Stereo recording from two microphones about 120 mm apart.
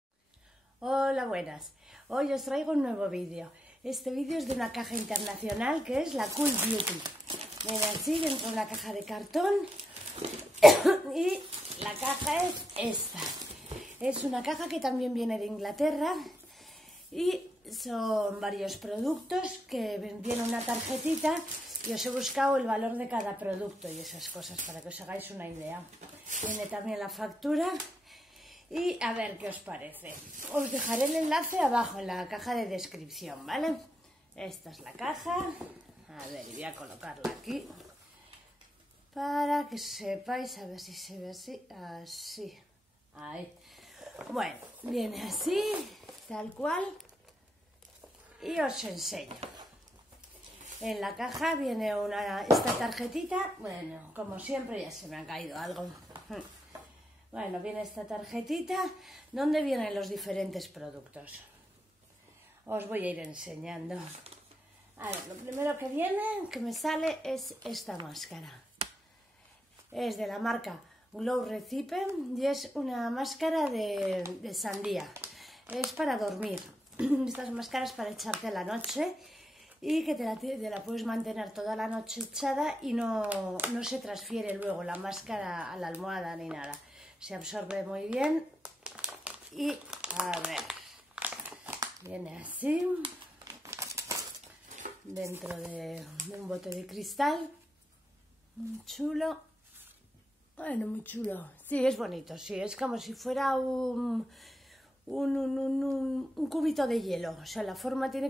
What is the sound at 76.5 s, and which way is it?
A woman's voice, 15° right (ahead or behind).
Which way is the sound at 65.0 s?
20° right (ahead or behind).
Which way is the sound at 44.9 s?
Centre (ahead or behind).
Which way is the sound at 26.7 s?
5° right (ahead or behind).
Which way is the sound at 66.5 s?
Centre (ahead or behind).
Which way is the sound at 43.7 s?
Centre (ahead or behind).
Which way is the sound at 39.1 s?
Centre (ahead or behind).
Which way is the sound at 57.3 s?
10° right (ahead or behind).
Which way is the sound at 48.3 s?
5° right (ahead or behind).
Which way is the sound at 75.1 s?
20° right (ahead or behind).